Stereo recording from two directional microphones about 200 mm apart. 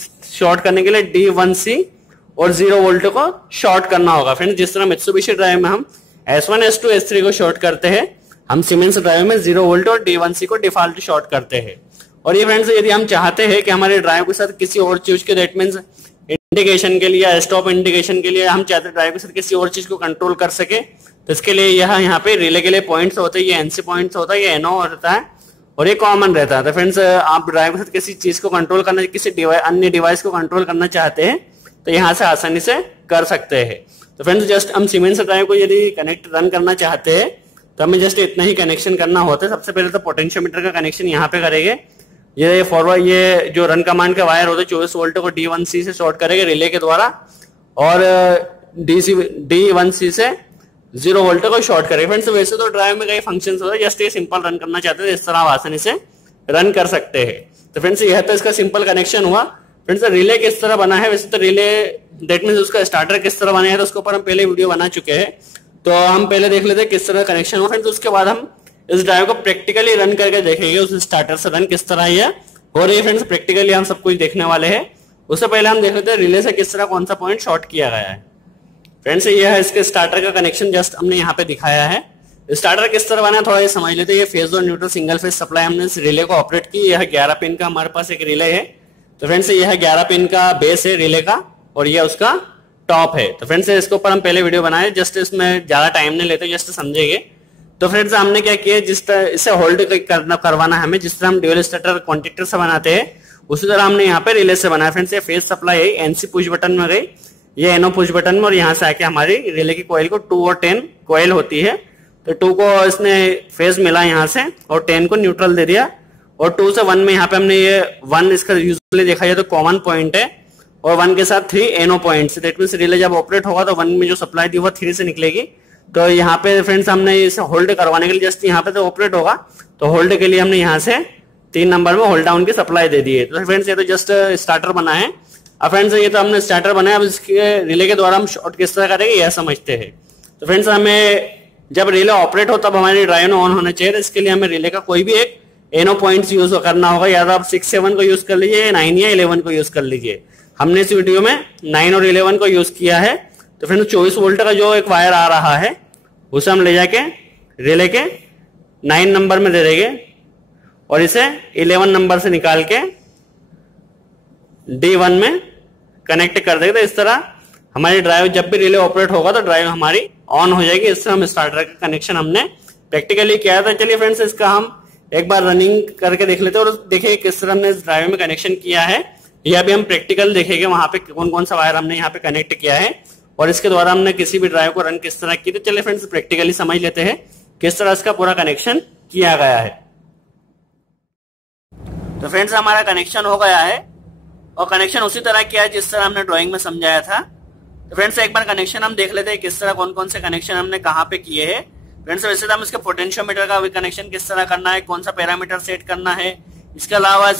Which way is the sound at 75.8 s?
20° left (ahead or behind).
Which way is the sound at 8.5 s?
20° right (ahead or behind).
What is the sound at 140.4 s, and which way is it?
A man's voice, 10° right (ahead or behind).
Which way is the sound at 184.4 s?
5° left (ahead or behind).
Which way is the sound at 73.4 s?
10° left (ahead or behind).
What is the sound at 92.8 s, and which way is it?
A man's voice, centre (ahead or behind).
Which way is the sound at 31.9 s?
Centre (ahead or behind).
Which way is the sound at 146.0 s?
10° left (ahead or behind).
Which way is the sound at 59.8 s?
5° left (ahead or behind).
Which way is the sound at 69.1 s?
5° left (ahead or behind).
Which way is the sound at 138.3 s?
Centre (ahead or behind).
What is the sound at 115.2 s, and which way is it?
A man's voice, 5° right (ahead or behind).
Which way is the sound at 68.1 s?
Centre (ahead or behind).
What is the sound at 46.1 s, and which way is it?
A man's voice, 5° left (ahead or behind).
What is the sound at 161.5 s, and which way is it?
A man's voice, centre (ahead or behind).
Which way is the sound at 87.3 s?
20° right (ahead or behind).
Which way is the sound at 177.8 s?
5° right (ahead or behind).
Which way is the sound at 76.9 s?
Centre (ahead or behind).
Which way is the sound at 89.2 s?
20° left (ahead or behind).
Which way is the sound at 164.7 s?
Centre (ahead or behind).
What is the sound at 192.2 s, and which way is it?
A man's voice, 10° right (ahead or behind).